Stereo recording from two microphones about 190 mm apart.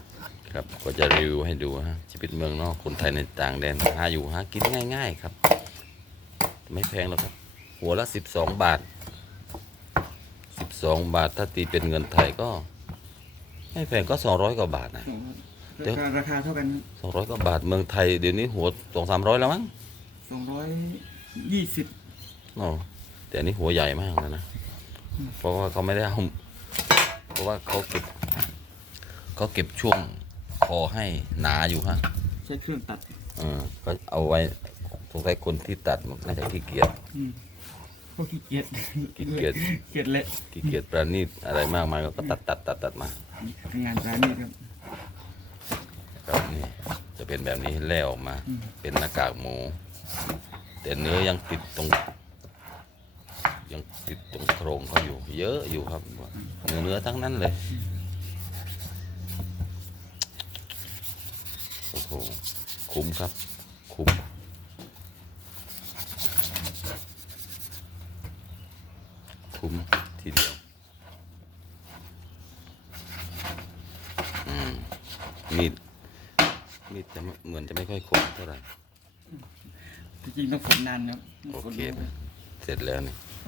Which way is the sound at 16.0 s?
55° right (ahead or behind).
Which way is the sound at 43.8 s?
45° right (ahead or behind).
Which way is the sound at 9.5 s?
25° right (ahead or behind).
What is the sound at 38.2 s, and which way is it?
Speech, 45° right (ahead or behind).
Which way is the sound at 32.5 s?
30° right (ahead or behind).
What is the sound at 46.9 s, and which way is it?
Speech, 5° right (ahead or behind).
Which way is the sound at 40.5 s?
5° right (ahead or behind).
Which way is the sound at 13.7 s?
10° right (ahead or behind).